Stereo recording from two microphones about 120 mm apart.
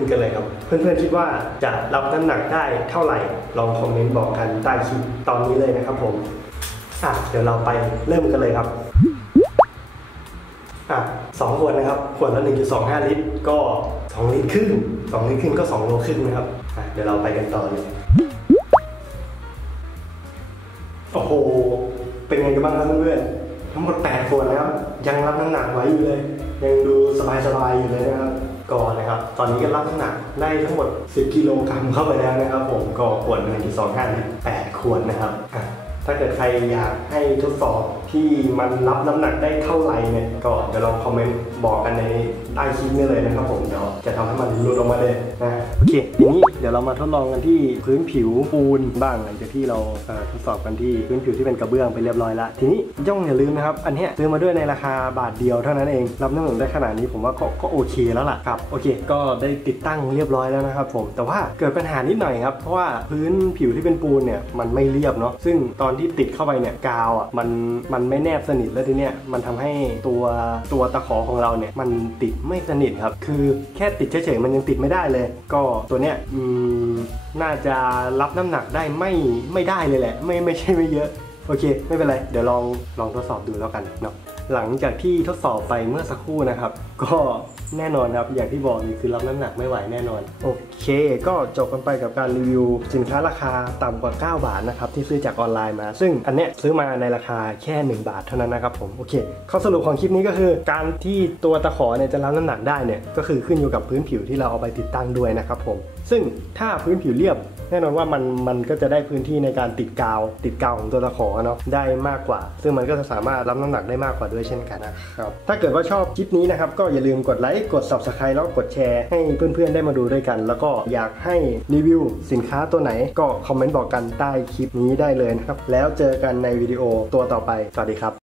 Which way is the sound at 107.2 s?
15° right (ahead or behind).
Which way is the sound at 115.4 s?
10° right (ahead or behind).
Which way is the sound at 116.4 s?
30° right (ahead or behind).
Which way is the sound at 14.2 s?
Centre (ahead or behind).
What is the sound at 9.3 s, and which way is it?
Music, centre (ahead or behind).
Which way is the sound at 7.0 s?
Centre (ahead or behind).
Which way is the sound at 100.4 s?
15° right (ahead or behind).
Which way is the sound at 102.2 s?
15° right (ahead or behind).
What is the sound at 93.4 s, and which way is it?
Speech, 45° right (ahead or behind).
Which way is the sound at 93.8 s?
30° right (ahead or behind).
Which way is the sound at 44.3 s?
Centre (ahead or behind).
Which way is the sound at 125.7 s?
25° right (ahead or behind).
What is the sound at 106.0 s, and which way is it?
Speech, 15° right (ahead or behind).